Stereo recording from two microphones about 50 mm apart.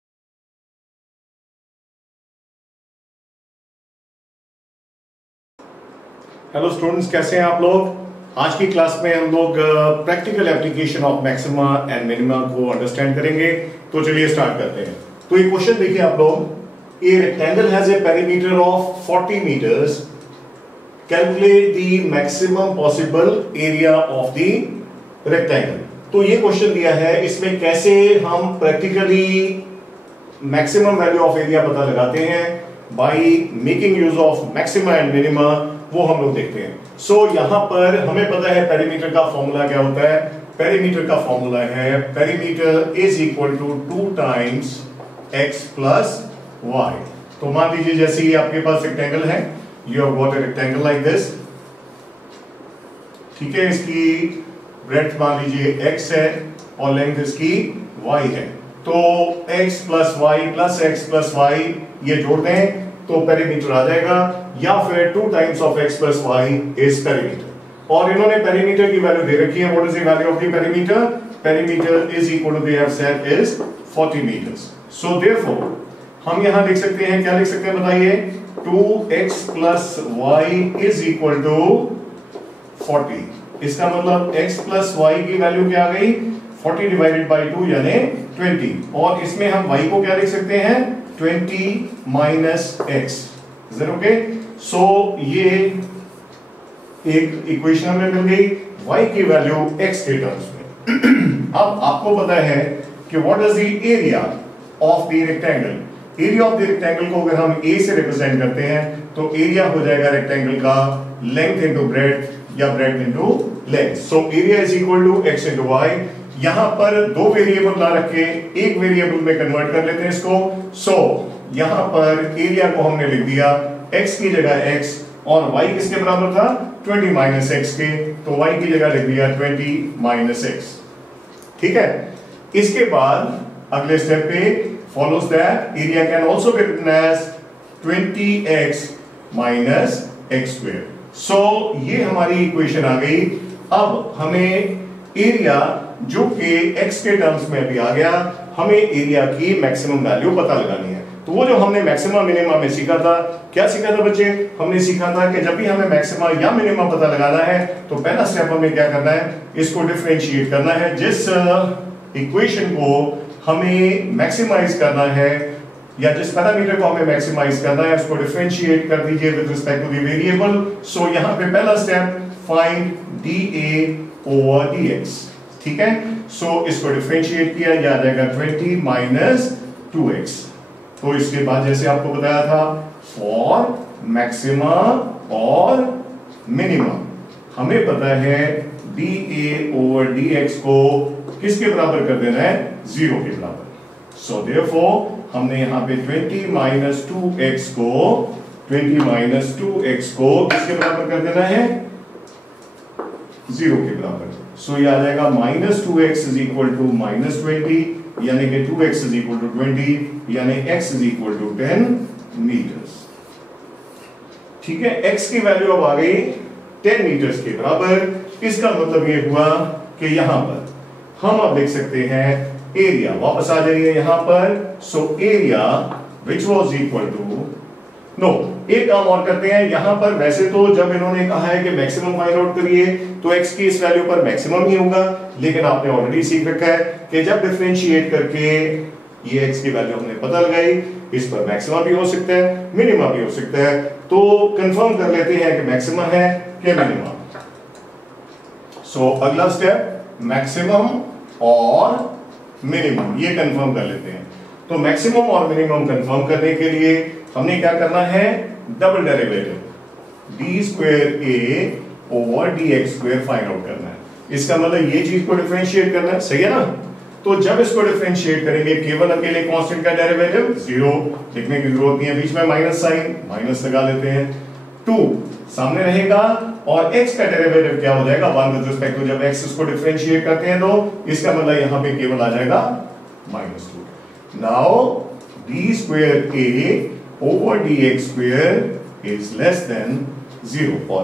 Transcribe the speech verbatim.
Hello students, कैसे हैं आप लोग। आज की क्लास में हम लोग practical application of maxima and minima को अंडरस्टैंड करेंगे। तो चलिए स्टार्ट करते हैं। तो ये क्वेश्चन देखिए आप लोग। A rectangle has a perimeter of forty metres, calculate the maximum possible area of the rectangle. तो ये क्वेश्चन दिया है, इसमें कैसे हम practically maximum value of area पता लगाते हैं by making use of maxima and minima, वो हम लोग देखते हैं। सो so, यहां पर हमें पता है पेरीमीटर का फॉर्मूला क्या होता है। पेरीमीटर का फॉर्मूला है perimeter is equal to two times x plus Y. तो मान लीजिए जैसे ये आपके पास रेक्टेंगल है, you have got a rectangle like this, ठीक है। इसकी ब्रेड्थ मान लीजिए x है और लेंथ इसकी y है। तो x plus Y plus x plus Y ये जोड़ दें तो पेरीमीटर आ जाएगा, या फिर two times of x plus Y is perimeter. और इन्होंने पेरीमीटर की वैल्यू दे रखी है। What is the value of the perimeter? Perimeter is equal to they have said is forty metres. So therefore हम यहां लिख सकते हैं, क्या लिख सकते हैं बताइए, to x plus Y is equal to forty. इसका मतलब x प्लस वाई की वैल्यू क्या आ गई, फोर्टी डिवाइडेड बाई टू यानी ट्वेंटी। और इसमें हम y को क्या लिख सकते हैं, twenty minus x. Is it okay? सो ये एक इक्वेशन हमें मिल गई y की वैल्यू x के टर्म्स में। अब आपको पता है कि what is the area of the rectangle. Area of the rectangle को अगर हम a से रिप्रेजेंट करते हैं तो एरिया हो जाएगा रेक्टेंगल का लेंथ इनटू ब्रेड्थ या breadth into length. So area is equal to x into y। यहां पर दो वेरिएबल ला रखे, एक वेरिएबल में कन्वर्ट कर लेते हैं इसको। सो so, यहां पर एरिया को हमने लिख दिया x की जगह x और y किसके बराबर था, ट्वेंटी माइनस एक्स के। तो y की जगह लिख दिया ट्वेंटी माइनस एक्स, ठीक है। इसके बाद अगले स्टेप पे follows that area can also be written as twenty x minus x square. सो ये हमारी इक्वेशन आ गई। अब हमें एरिया जो कि x के टर्म्स में अभी आ गया, हमें एरिया की मैक्सिमम वैल्यू पता लगानी है। तो वो जो हमने मैक्सिमा मिनिमा में सीखा था, क्या सीखा था बच्चे, हमने सीखा था कि जब भी हमें मैक्सिमा या मिनिमा पता लगाना है तो पहला स्टेप हमें क्या करना है, इसको डिफरेंशिएट करना है। जिस इक्वेशन को हमें मैक्सिमाइज करना है या जिस पैरामीटर को हमें मैक्सिमाइज करना है उसको डिफरेंशिएट कर दीजिए with respect to the variable. सो यहां पे पहला step find dA over dx, ठीक है। सो so, इसको डिफरेंशिएट किया, यह आ जाएगा ट्वेंटी माइनस टू एक्स। तो इसके बाद जैसे आपको बताया था फॉर मैक्सिमा और मिनिमा हमें पता है dA ओवर dx को किसके बराबर कर देना है, जीरो के बराबर। सो देयरफॉर हमने यहां पे ट्वेंटी माइनस टू एक्स को ट्वेंटी माइनस टू एक्स को किसके बराबर कर देना है, जीरो के बराबर। सो so, ये आ जाएगा minus two x is equal to minus twenty, यानी कि to x is equal to twenty, यानी x is equal to ten metres, ठीक है। x की वैल्यू अब आ गई टेन मीटर्स के बराबर। इसका मतलब ये हुआ कि यहां पर हम अब देख सकते हैं एरिया, वापस आ जाइए यहां पर। So area which was equal to, no एक काम और करते हैं यहां पर। वैसे तो जब इन्होंने कहा है कि मैक्सिमम फाइंड आउट करिए तो x की इस वैल्यू पर मैक्सिमम ही होगा, लेकिन आपने ऑलरेडी सीख रखा है कि जब डिफरेंशिएट करके ये x की वैल्यू हमने पता लगाई, इस पर मैक्सिमम भी हो सकता है मिनिमा भी हो सकता है। तो कंफर्म कर लेते हैं कि मैक्सिमम है कि मिनिमा। सो so, अगला स्टेप मैक्सिमम और मिनिमम ये कंफर्म कर लेते हैं। तो मैक्सिमम और मिनिमम कंफर्म करने के लिए हमने क्या करना है, डबल डेरिवेटिव डी स्क्वायर ए over D x square find out करना है। इसका मतलब ये चीज को डिफरेंशिएट करना है, सही है ना। तो जब इसको डिफरेंशिएट करेंगे केवल अकेले कांस्टेंट का डेरिवेटिव जीरो लिखने की जरूरत नहीं है, बीच में माइनस साइन माइनस लगा लेते हैं, टू सामने रहेगा और x का डेरिवेटिव क्या हो जाएगा, वन विद रिस्पेक्ट टू। जब x इसको डिफरेंशिएट करते हैं तो इसका मतलब यहां पे केवल आ जाएगा minus two. Now D square A over D x square is less than zero.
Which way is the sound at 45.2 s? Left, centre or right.
Centre.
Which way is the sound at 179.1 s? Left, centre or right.
Centre.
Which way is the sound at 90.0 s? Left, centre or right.
Centre.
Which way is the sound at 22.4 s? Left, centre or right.
Centre.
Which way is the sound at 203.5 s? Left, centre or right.
Centre.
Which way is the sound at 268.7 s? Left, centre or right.
Centre.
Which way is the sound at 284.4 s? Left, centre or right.
Centre.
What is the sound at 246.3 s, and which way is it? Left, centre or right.
Speech, centre.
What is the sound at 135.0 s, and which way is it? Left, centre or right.
A man's voice, centre.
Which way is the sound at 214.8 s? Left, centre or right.
Centre.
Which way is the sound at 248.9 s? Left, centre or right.
Centre.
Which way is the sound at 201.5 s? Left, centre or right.
Centre.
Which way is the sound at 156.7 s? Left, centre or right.
Centre.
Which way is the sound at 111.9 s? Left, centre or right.
Centre.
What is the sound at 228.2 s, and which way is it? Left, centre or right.
A man's voice, centre.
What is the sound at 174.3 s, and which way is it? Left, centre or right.
Speech, centre.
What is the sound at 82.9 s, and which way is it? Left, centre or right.
A man's voice, centre.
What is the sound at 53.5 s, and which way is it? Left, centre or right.
A man's voice, centre.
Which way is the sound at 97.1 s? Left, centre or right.
Centre.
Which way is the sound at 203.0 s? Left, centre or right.
Right.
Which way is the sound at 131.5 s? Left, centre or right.
Centre.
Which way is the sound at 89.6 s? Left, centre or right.
Centre.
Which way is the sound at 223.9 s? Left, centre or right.
Centre.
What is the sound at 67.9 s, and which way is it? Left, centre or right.
A man's voice, centre.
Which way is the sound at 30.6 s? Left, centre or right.
Centre.